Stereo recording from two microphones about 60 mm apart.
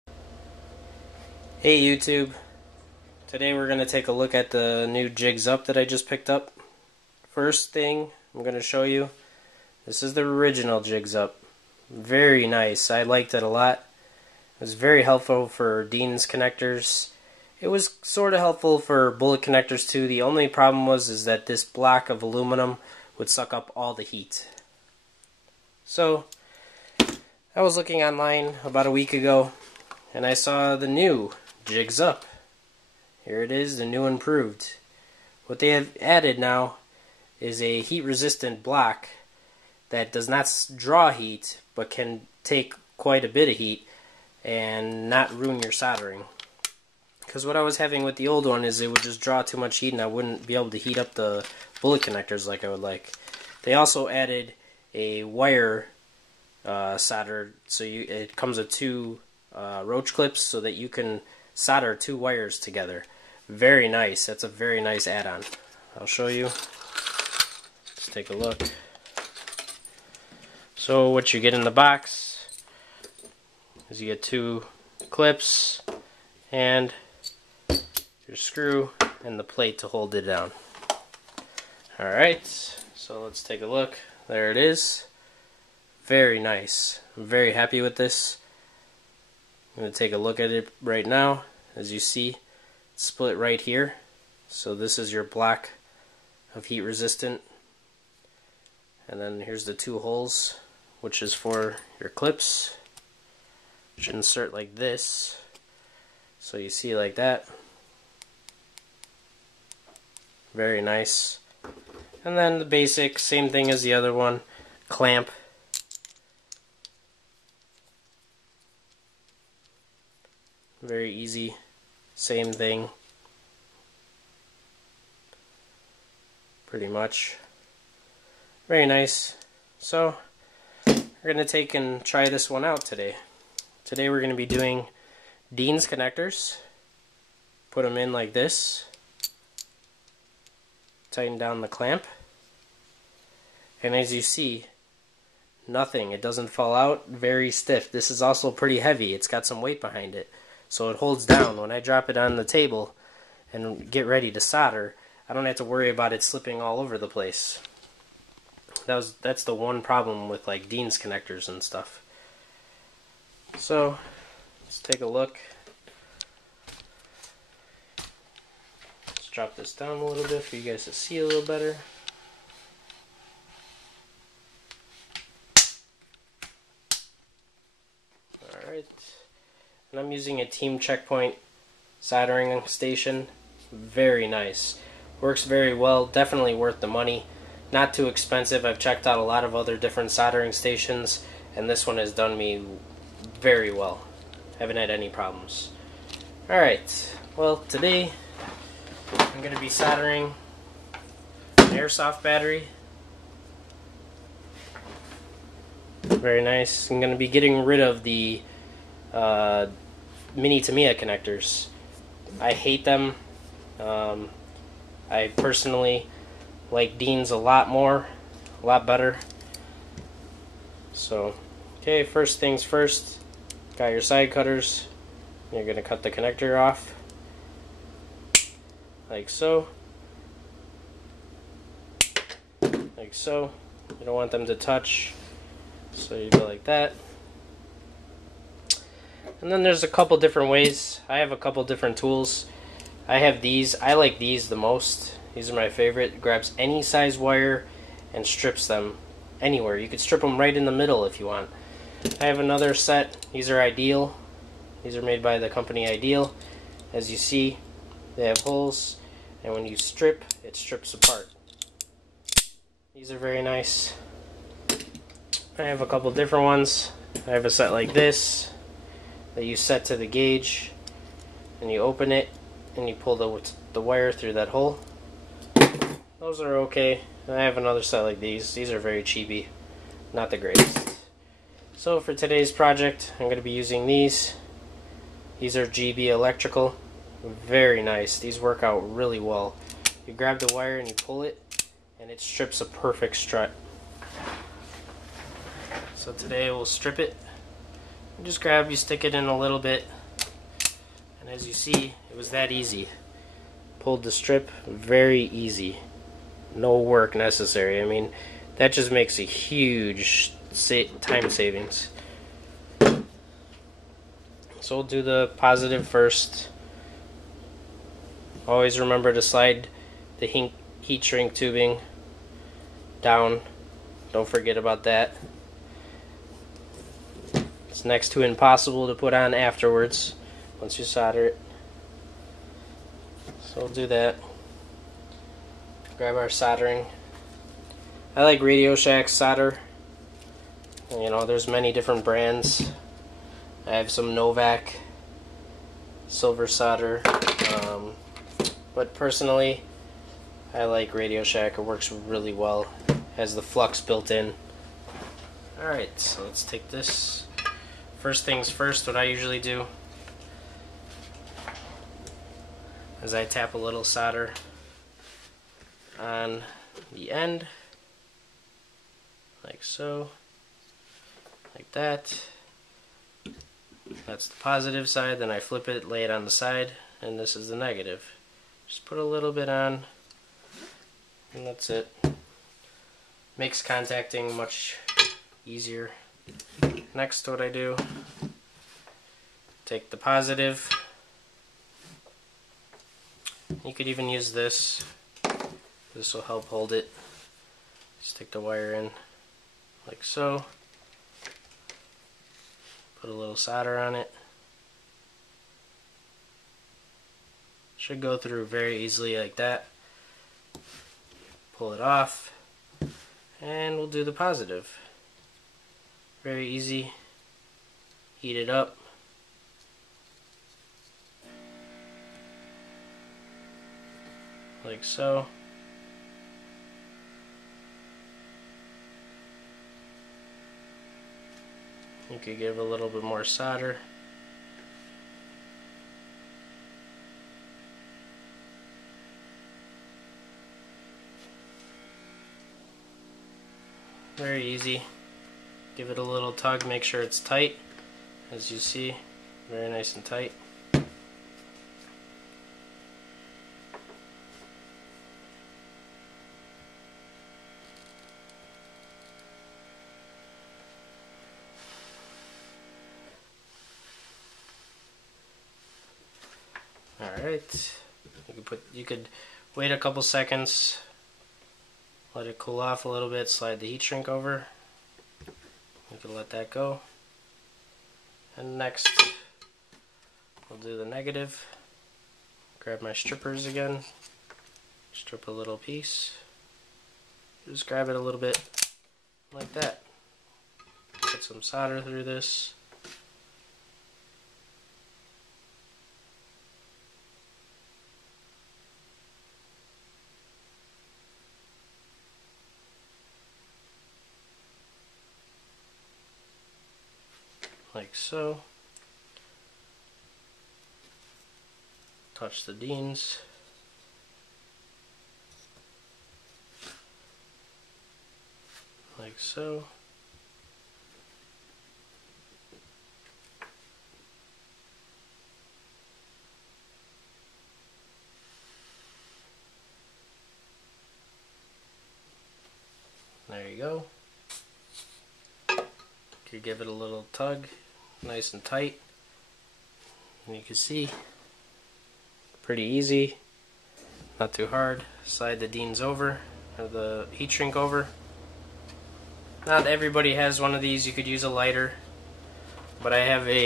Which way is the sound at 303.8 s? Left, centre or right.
Left.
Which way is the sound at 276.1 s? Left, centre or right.
Left.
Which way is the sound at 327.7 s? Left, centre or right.
Left.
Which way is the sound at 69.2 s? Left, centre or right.
Centre.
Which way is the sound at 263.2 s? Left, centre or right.
Centre.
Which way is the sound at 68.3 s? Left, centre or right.
Centre.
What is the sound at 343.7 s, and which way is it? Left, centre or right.
Speech, centre.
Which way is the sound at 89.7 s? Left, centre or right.
Left.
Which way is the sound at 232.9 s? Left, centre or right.
Left.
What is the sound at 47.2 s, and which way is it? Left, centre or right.
Speech, left.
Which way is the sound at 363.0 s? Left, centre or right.
Left.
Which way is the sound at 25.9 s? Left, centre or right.
Left.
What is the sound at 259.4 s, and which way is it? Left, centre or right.
Speech, centre.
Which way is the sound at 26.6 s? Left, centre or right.
Left.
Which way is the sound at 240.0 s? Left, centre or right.
Centre.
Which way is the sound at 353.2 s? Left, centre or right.
Centre.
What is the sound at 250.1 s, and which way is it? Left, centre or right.
Speech, centre.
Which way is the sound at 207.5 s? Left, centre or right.
Left.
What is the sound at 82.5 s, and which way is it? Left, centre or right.
Speech, centre.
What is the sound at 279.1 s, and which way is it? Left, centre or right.
Speech, left.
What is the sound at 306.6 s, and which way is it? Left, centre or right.
Speech, left.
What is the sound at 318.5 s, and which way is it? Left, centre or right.
Speech, left.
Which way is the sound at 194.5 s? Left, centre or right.
Left.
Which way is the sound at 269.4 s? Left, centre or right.
Left.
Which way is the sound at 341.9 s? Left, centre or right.
Centre.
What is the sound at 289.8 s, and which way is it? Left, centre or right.
Mechanisms, centre.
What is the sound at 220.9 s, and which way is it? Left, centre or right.
Speech, left.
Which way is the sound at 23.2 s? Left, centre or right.
Left.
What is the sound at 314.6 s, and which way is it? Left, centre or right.
Speech, centre.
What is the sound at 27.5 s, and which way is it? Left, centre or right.
Speech, left.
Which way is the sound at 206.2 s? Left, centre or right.
Left.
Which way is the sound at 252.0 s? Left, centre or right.
Centre.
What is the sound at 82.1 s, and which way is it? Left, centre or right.
Speech, left.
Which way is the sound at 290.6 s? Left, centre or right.
Centre.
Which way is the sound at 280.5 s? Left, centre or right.
Right.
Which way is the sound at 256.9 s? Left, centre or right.
Left.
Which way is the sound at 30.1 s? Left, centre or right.
Left.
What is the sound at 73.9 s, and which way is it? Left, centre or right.
Speech, left.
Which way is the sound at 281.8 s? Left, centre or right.
Left.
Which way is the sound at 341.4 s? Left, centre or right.
Left.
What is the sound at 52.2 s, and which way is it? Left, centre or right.
Speech, left.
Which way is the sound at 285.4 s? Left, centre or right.
Left.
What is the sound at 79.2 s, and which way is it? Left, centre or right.
Speech, left.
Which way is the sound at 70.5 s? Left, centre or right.
Left.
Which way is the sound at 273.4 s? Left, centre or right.
Left.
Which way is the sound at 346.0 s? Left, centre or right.
Left.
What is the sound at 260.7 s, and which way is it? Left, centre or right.
Cap gun, centre.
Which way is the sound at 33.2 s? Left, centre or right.
Left.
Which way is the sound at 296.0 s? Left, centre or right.
Left.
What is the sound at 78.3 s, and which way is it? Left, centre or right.
Speech, left.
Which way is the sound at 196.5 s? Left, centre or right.
Left.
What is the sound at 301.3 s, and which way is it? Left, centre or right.
Speech, left.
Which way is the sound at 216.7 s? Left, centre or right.
Centre.